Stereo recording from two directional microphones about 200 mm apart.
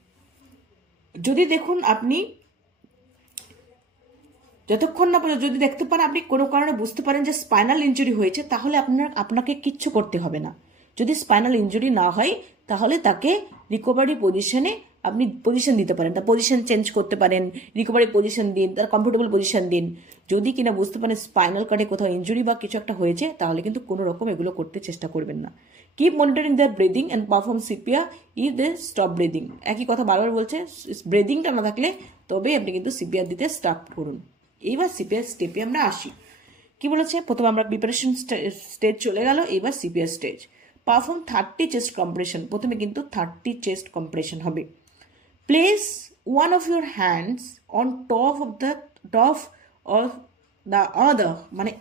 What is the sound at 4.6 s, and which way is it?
A woman's voice, 45° right (ahead or behind).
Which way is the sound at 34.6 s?
40° right (ahead or behind).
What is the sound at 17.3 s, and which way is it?
A woman's voice, 40° right (ahead or behind).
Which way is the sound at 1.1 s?
45° right (ahead or behind).